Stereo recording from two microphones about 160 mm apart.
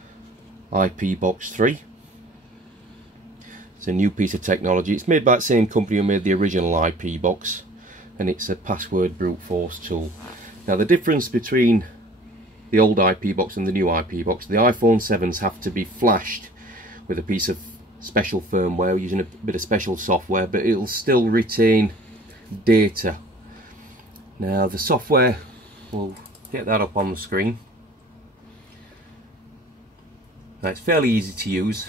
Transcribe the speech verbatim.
I P box three. It's a new piece of technology. It's made by the same company who made the original I P box, and it's a password brute force tool. Now the difference between the old I P box and the new I P box, the iPhone sevens have to be flashed with a piece of special firmware using a bit of special software, but it'll still retain data. Now the software, we'll get that up on the screen. Now it's fairly easy to use.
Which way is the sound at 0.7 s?
55° right (ahead or behind).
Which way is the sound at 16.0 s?
60° right (ahead or behind).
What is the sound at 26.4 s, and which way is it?
Speech, 60° right (ahead or behind).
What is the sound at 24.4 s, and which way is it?
Speech, 65° right (ahead or behind).